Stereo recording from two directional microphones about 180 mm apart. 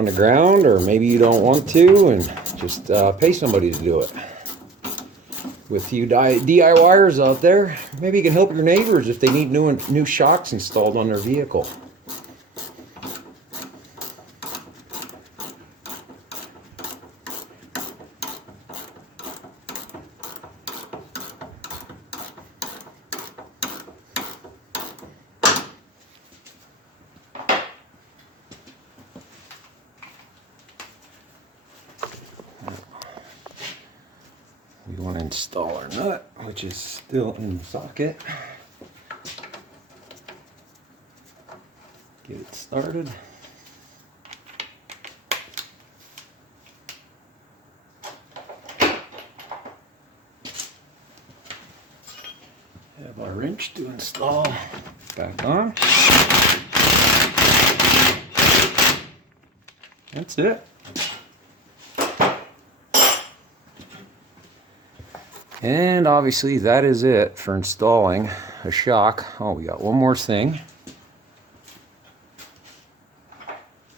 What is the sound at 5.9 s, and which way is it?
Speech, 45° right (ahead or behind).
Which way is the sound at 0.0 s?
45° right (ahead or behind).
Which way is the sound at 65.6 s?
20° right (ahead or behind).